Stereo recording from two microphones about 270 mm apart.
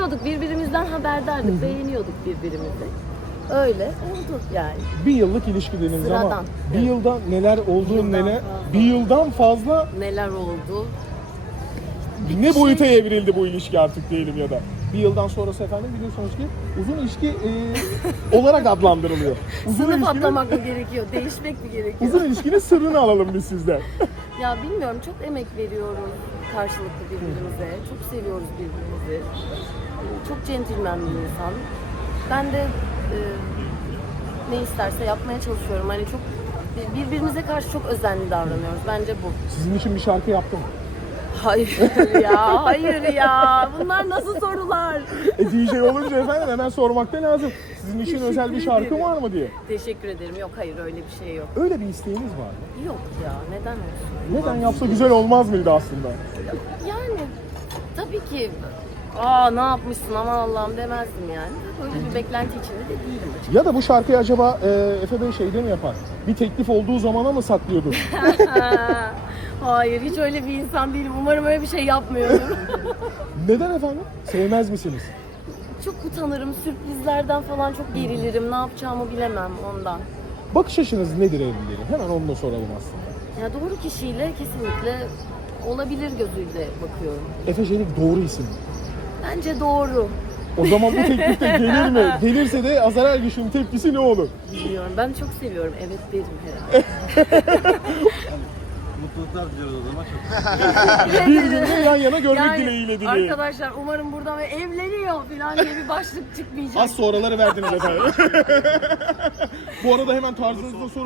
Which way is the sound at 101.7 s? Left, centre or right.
Centre.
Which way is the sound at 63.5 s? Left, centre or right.
Centre.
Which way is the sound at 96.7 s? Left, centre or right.
Right.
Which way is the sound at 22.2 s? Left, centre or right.
Centre.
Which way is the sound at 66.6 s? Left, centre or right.
Centre.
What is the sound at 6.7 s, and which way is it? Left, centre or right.
A man's voice, right.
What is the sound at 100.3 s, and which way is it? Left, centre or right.
Speech, centre.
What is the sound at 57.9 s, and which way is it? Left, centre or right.
Speech, centre.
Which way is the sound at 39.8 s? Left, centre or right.
Centre.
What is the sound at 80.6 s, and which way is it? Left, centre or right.
Speech, centre.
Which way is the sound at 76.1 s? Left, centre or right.
Centre.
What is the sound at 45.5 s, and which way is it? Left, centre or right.
Speech, centre.